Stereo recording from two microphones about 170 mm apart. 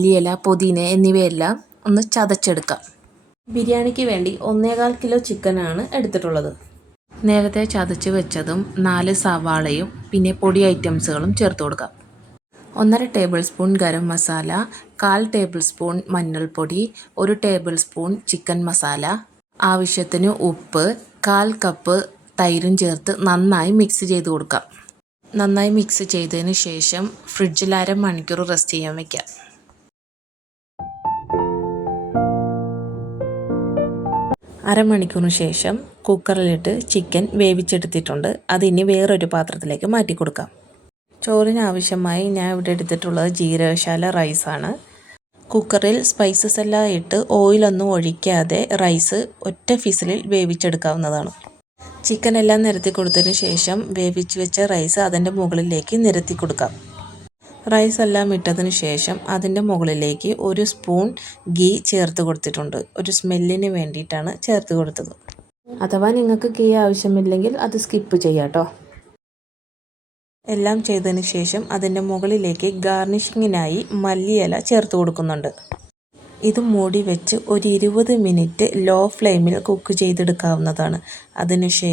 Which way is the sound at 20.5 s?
15° right (ahead or behind).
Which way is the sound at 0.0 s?
15° right (ahead or behind).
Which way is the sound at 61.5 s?
15° right (ahead or behind).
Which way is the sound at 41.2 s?
10° right (ahead or behind).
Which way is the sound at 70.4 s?
15° right (ahead or behind).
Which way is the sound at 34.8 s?
10° right (ahead or behind).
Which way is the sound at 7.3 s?
5° right (ahead or behind).